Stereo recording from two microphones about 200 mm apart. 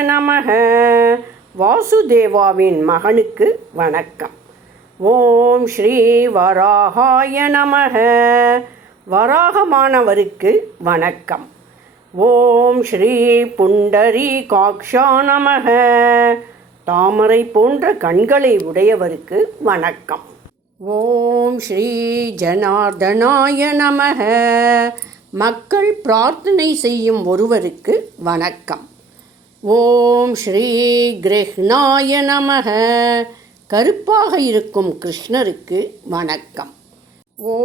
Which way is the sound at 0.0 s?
15° right (ahead or behind).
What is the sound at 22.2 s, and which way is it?
A woman's voice, 15° right (ahead or behind).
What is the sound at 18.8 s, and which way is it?
Speech, 10° right (ahead or behind).